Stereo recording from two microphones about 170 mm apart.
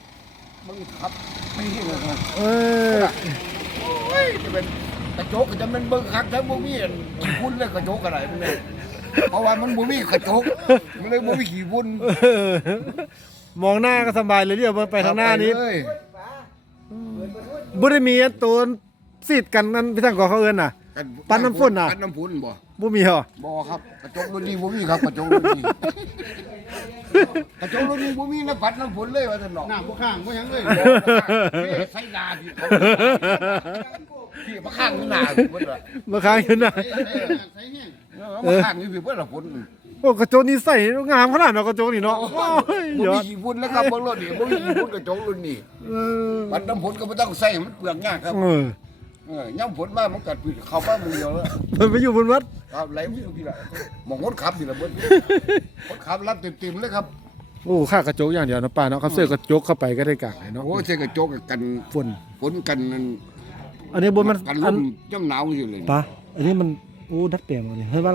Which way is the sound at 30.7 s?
10° right (ahead or behind).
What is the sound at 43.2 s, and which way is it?
Speech, 15° right (ahead or behind).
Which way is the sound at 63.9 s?
30° right (ahead or behind).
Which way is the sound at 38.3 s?
10° right (ahead or behind).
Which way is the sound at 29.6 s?
55° left (ahead or behind).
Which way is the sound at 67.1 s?
65° right (ahead or behind).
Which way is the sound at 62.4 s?
55° right (ahead or behind).